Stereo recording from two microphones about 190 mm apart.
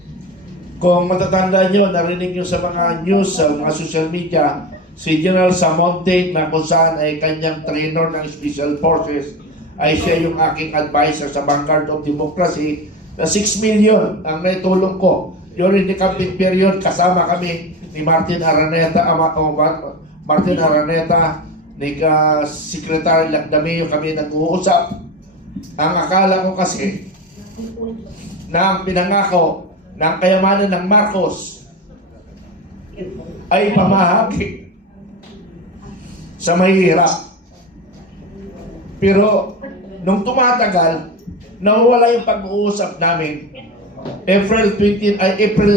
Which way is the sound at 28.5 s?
40° left (ahead or behind).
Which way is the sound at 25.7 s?
45° left (ahead or behind).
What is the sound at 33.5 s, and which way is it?
Speech, 40° left (ahead or behind).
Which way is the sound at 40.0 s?
45° left (ahead or behind).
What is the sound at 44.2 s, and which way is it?
A man's voice, 45° left (ahead or behind).